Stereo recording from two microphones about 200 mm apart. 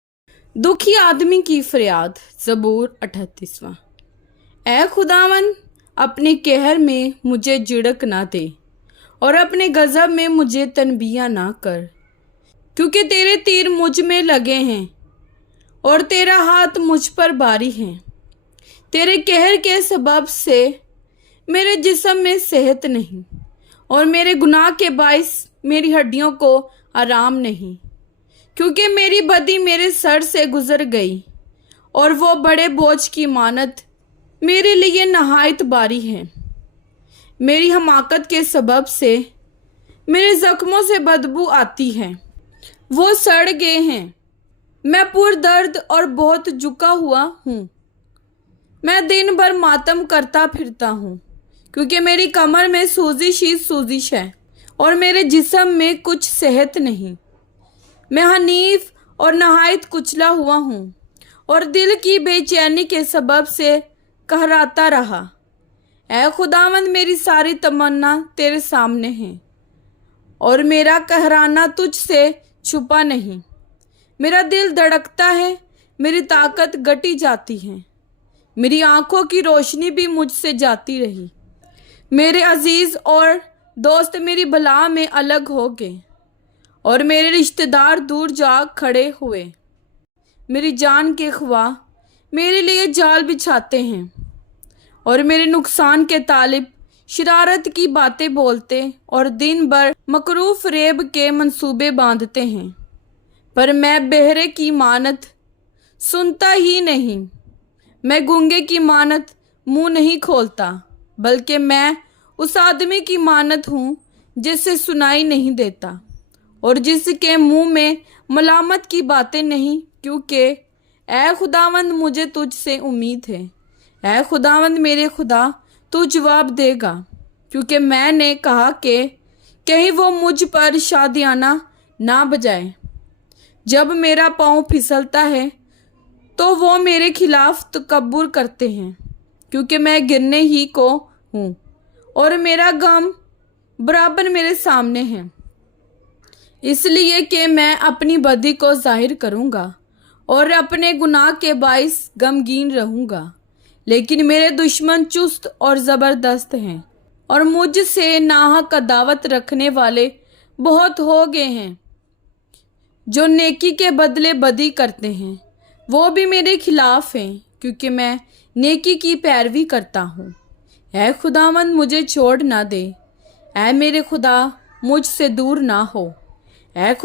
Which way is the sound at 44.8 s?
50° left (ahead or behind).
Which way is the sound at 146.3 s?
55° left (ahead or behind).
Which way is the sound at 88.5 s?
55° left (ahead or behind).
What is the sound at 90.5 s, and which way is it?
A woman's voice, 55° left (ahead or behind).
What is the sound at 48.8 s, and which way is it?
A woman's voice, 50° left (ahead or behind).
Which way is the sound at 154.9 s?
50° left (ahead or behind).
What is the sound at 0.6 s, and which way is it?
A woman's voice, 50° left (ahead or behind).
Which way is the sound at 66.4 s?
50° left (ahead or behind).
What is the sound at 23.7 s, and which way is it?
A woman's voice, 50° left (ahead or behind).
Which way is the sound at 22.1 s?
50° left (ahead or behind).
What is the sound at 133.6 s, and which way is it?
Speech, 50° left (ahead or behind).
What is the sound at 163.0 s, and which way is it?
A woman's voice, 50° left (ahead or behind).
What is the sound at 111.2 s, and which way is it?
A woman's voice, 55° left (ahead or behind).